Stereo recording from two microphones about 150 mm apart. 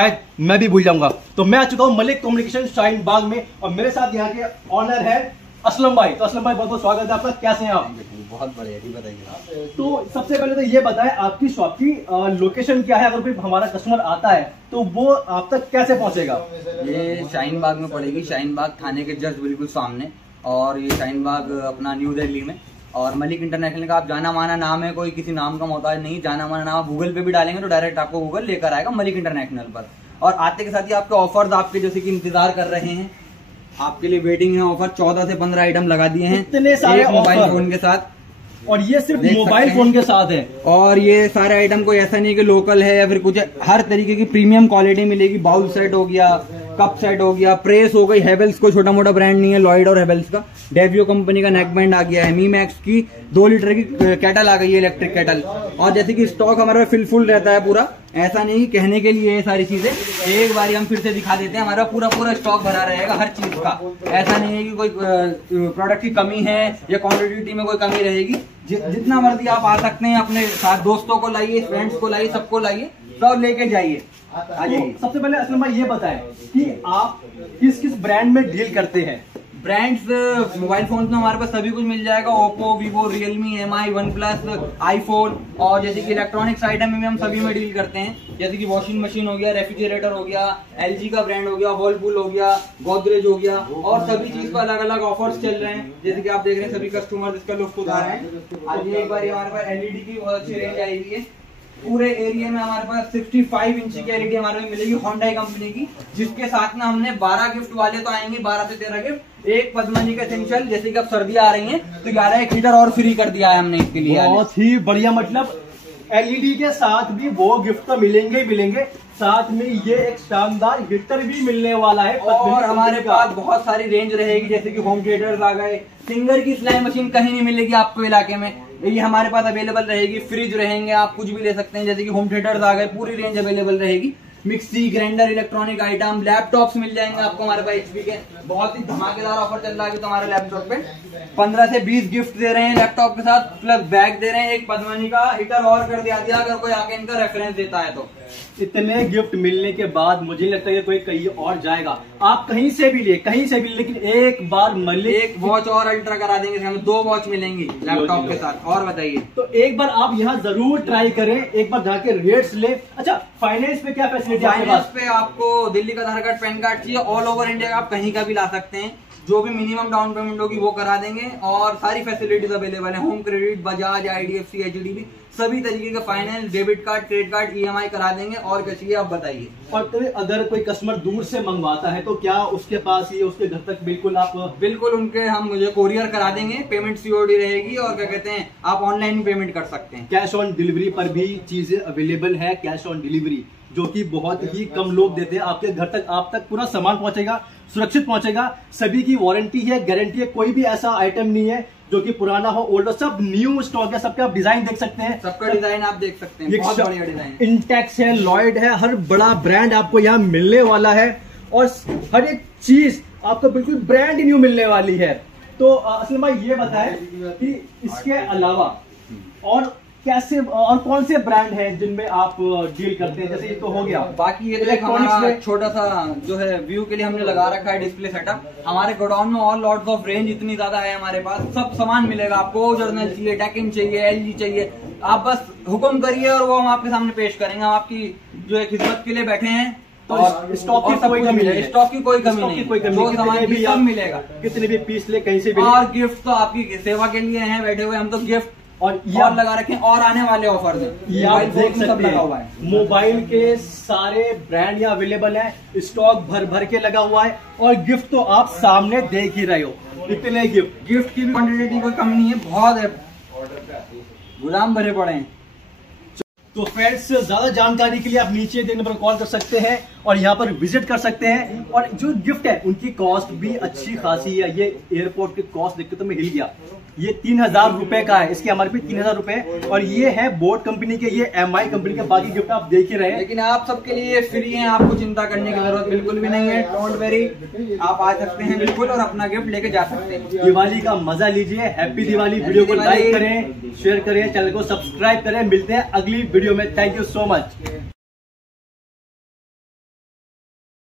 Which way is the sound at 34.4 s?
90° left.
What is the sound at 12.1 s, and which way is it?
A man's voice, 5° right (ahead or behind).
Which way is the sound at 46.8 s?
40° left (ahead or behind).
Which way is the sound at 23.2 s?
10° left (ahead or behind).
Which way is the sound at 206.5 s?
60° right (ahead or behind).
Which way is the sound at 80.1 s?
10° right (ahead or behind).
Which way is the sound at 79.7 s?
Centre (ahead or behind).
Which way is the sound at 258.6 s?
25° left (ahead or behind).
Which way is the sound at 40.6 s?
70° left (ahead or behind).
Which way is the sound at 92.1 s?
20° right (ahead or behind).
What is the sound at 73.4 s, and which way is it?
A man's voice, 10° left (ahead or behind).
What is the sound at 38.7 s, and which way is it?
A man's voice, 55° left (ahead or behind).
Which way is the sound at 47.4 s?
85° left.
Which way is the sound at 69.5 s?
Centre (ahead or behind).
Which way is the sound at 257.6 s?
70° left (ahead or behind).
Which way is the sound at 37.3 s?
90° left.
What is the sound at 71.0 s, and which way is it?
Speech, 20° left (ahead or behind).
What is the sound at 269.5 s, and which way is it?
A man's voice, 15° left (ahead or behind).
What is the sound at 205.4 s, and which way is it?
Speech, 20° left (ahead or behind).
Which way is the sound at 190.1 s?
15° right (ahead or behind).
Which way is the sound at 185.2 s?
10° left (ahead or behind).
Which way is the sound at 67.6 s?
Centre (ahead or behind).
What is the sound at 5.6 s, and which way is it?
A man's voice, 5° right (ahead or behind).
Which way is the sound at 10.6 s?
20° right (ahead or behind).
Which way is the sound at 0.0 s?
10° right (ahead or behind).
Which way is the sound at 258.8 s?
10° left (ahead or behind).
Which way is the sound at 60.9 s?
Centre (ahead or behind).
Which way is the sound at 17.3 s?
10° left (ahead or behind).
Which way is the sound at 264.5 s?
15° left (ahead or behind).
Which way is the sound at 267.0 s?
55° left (ahead or behind).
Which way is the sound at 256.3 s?
90° left.